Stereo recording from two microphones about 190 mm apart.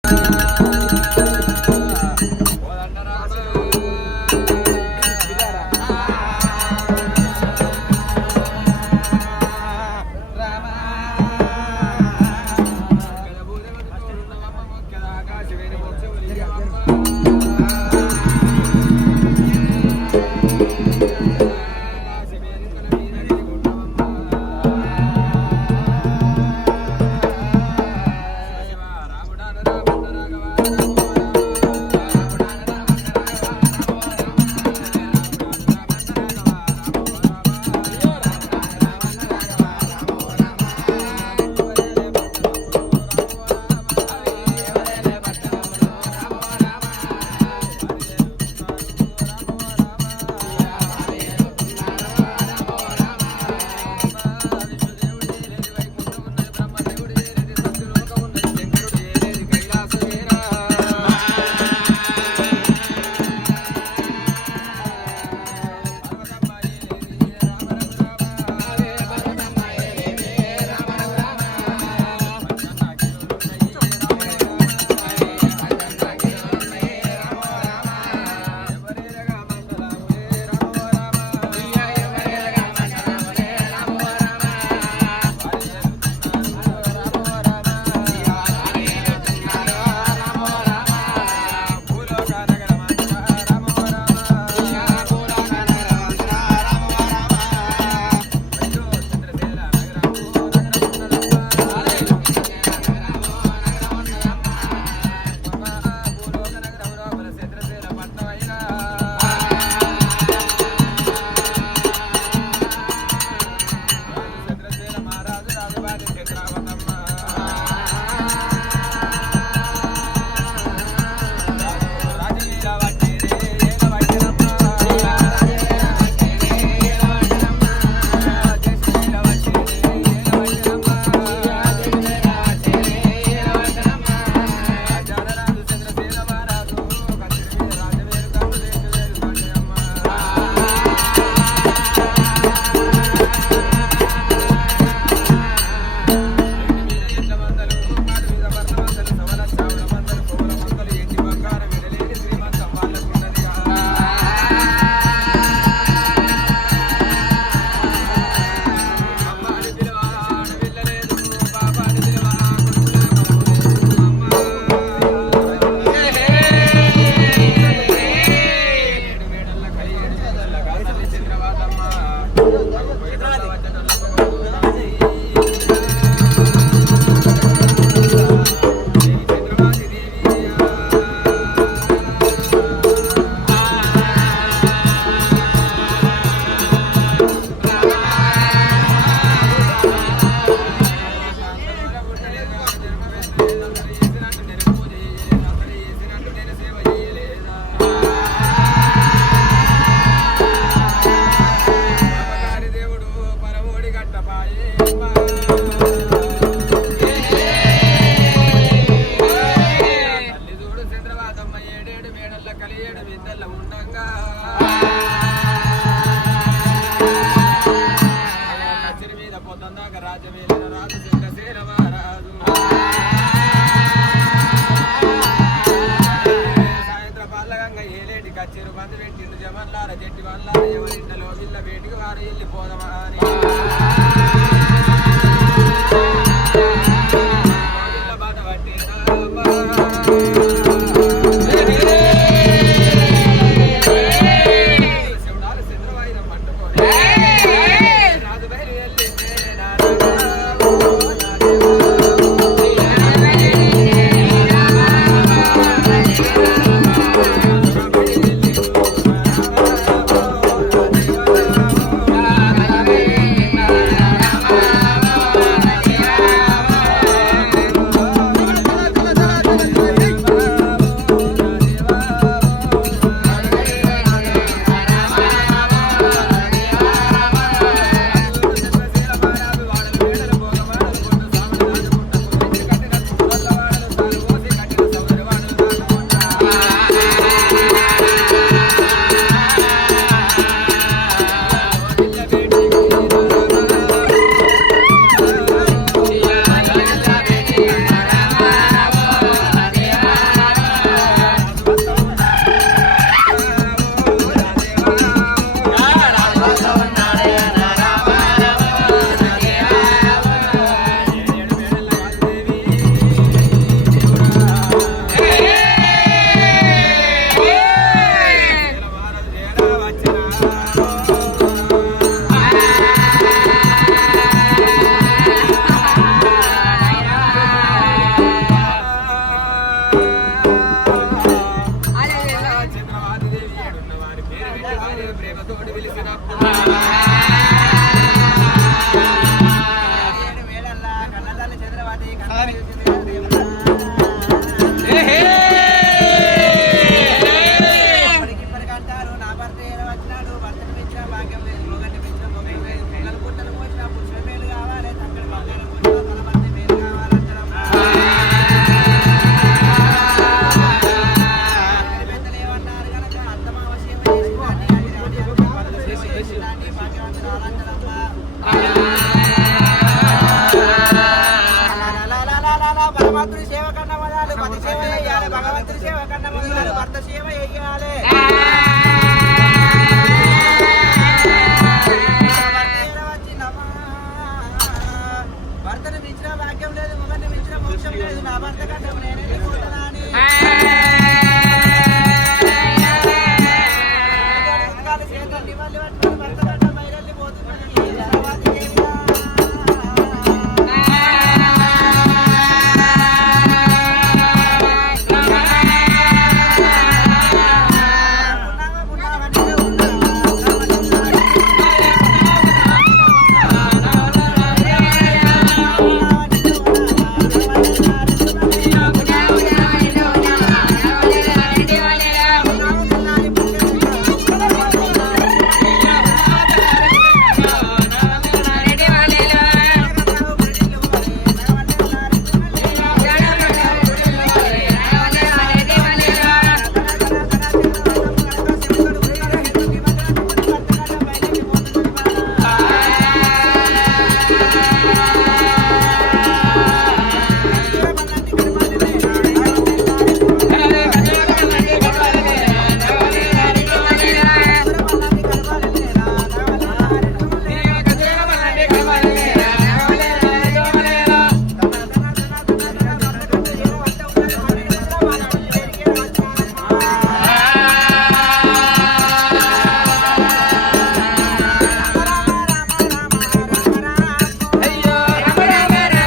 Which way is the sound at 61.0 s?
40° left (ahead or behind).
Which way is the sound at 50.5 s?
Centre (ahead or behind).